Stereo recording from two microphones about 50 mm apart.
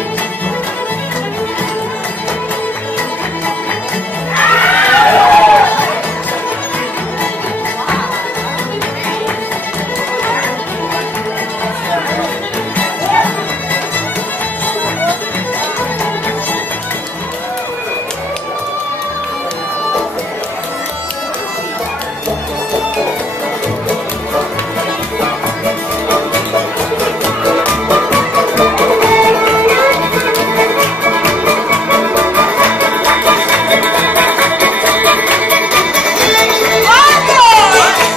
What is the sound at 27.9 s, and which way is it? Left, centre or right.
Music, centre.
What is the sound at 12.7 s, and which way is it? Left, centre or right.
Music, left.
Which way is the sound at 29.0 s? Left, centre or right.
Right.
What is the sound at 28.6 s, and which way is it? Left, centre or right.
Music, right.